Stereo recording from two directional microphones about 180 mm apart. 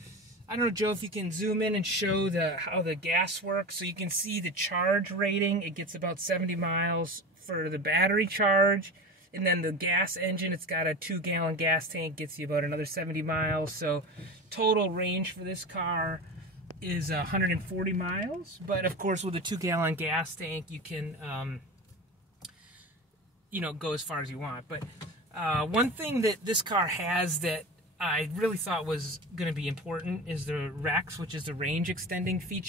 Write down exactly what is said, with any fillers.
I don't know, Joe, if you can zoom in and show the how the gas works. So you can see the charge rating. It gets about seventy miles for the battery charge. And then the gas engine, it's got a two gallon gas tank, gets you about another seventy miles. So total range for this car is one hundred forty miles. But of course, with a two gallon gas tank, you can, um, you know, go as far as you want. But uh, one thing that this car has that I really thought was going to be important is the R E X, which is the range extending feature.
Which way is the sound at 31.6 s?
45° right (ahead or behind).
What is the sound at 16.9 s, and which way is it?
Speech, 55° right (ahead or behind).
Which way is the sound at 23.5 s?
5° right (ahead or behind).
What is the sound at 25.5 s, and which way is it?
Speech, 5° right (ahead or behind).